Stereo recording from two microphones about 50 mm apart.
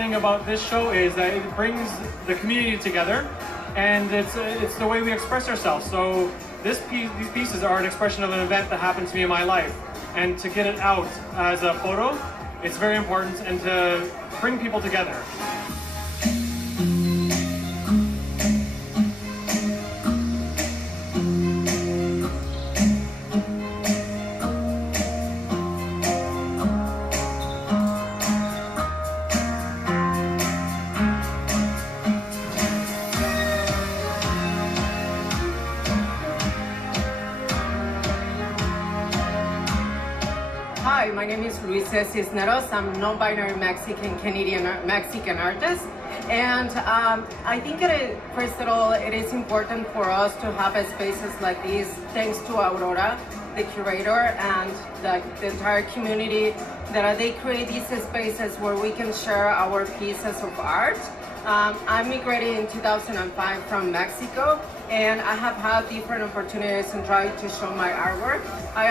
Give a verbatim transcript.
thing about this show is that it brings the community together, and it's uh, it's the way we express ourselves. So this piece, these pieces are an expression of an event that happened to me in my life, and to get it out as a photo, it's very important, and to bring people together. Hi, my name is Luisa Cisneros. I'm a non-binary Mexican Canadian Mexican artist, and um, I think it, first of all, it is important for us to have spaces like this, thanks to Aurora, the curator, and the, the entire community, that they create these spaces where we can share our pieces of art. Um, I migrated in two thousand five from Mexico, and I have had different opportunities in trying to show my artwork. I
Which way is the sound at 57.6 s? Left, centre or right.
Left.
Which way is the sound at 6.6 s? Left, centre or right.
Left.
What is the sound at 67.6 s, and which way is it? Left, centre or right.
A woman's voice, left.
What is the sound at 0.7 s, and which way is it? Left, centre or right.
Speech, left.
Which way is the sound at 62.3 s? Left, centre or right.
Left.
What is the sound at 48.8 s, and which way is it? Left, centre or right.
A woman's voice, centre.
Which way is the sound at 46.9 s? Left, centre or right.
Centre.